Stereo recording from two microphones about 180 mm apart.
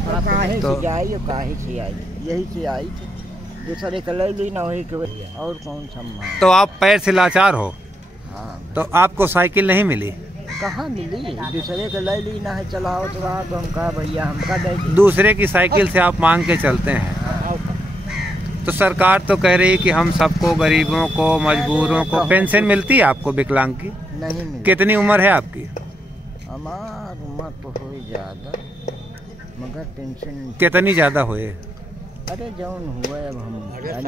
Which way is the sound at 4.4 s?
40° right (ahead or behind).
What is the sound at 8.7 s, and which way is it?
Speech, 15° right (ahead or behind).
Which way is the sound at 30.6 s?
10° right (ahead or behind).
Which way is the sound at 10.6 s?
Centre (ahead or behind).